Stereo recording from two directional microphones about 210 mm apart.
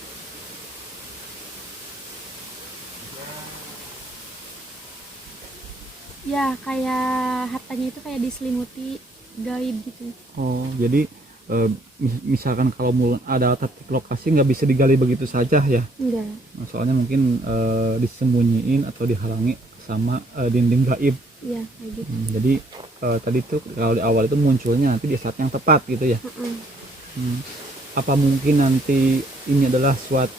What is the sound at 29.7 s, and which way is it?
Speech, 35° right (ahead or behind).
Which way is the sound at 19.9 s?
40° right (ahead or behind).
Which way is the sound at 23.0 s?
45° right (ahead or behind).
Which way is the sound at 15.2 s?
40° right (ahead or behind).